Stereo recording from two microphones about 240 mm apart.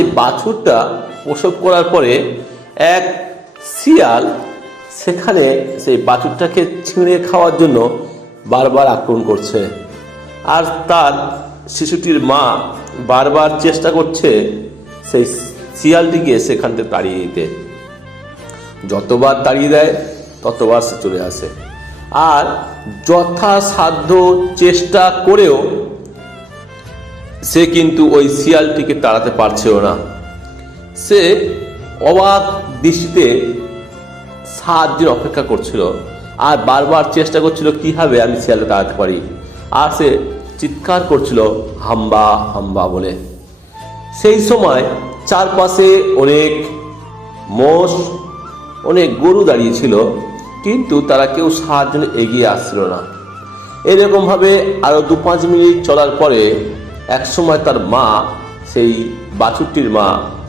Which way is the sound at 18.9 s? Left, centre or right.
Centre.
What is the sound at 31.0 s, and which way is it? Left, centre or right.
A man's voice, centre.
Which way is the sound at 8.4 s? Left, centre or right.
Left.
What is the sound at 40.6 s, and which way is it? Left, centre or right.
A man's voice, centre.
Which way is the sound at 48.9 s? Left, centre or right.
Centre.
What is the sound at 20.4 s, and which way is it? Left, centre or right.
Music, centre.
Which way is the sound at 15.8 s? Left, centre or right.
Centre.